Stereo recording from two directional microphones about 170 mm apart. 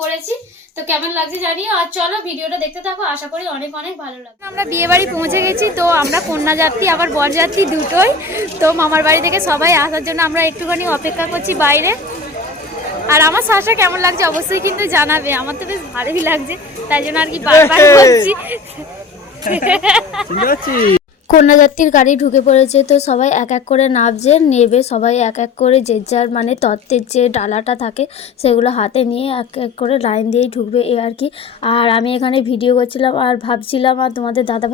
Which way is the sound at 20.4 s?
55° left (ahead or behind).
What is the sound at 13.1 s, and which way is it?
A woman's voice, 15° right (ahead or behind).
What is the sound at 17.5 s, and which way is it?
Speech, 15° left (ahead or behind).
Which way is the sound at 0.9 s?
10° right (ahead or behind).